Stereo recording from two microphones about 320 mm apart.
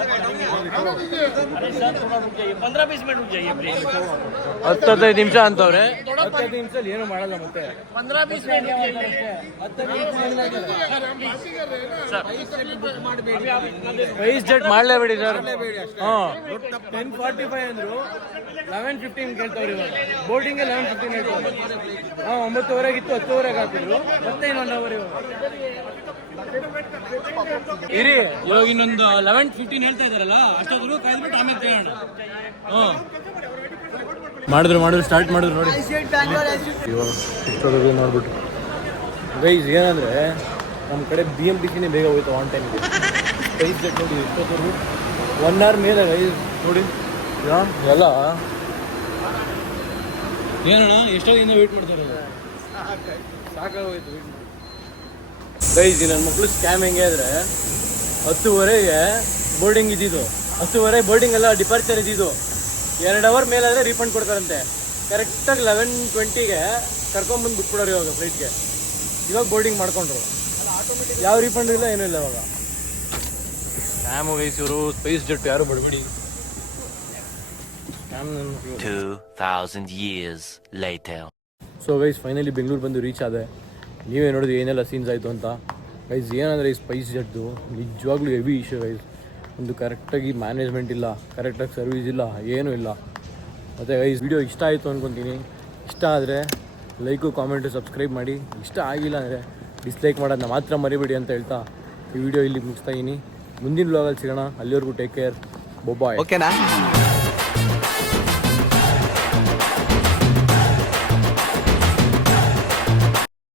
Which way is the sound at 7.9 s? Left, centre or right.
Centre.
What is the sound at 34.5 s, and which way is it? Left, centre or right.
A man's voice, centre.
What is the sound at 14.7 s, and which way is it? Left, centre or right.
A man's voice, centre.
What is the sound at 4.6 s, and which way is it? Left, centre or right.
A man's voice, centre.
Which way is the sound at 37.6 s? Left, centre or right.
Centre.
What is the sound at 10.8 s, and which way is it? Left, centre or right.
A man's voice, centre.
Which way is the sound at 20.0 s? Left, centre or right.
Right.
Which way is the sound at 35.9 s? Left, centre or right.
Centre.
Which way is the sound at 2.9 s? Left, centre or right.
Left.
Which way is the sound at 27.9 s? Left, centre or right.
Centre.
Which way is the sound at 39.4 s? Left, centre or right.
Centre.